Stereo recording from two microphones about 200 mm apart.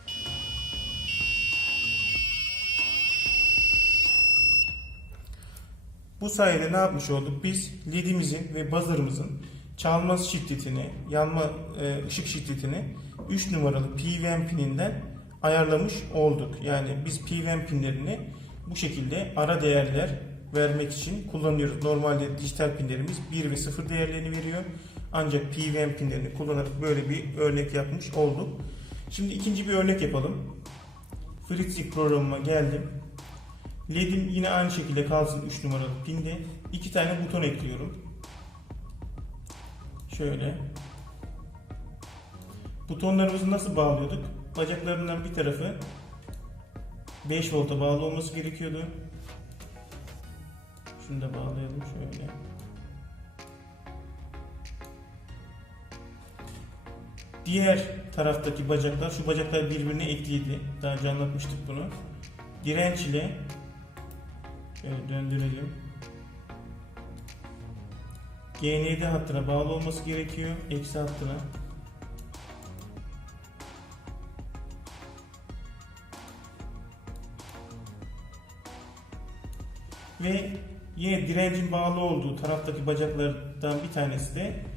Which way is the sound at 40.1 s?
30° left (ahead or behind).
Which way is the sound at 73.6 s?
Centre (ahead or behind).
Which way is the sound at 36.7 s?
30° left (ahead or behind).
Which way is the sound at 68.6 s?
30° left (ahead or behind).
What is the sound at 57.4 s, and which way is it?
A man's voice, 30° left (ahead or behind).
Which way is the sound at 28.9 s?
25° left (ahead or behind).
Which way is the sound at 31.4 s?
30° left (ahead or behind).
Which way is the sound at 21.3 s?
25° left (ahead or behind).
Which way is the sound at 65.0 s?
30° left (ahead or behind).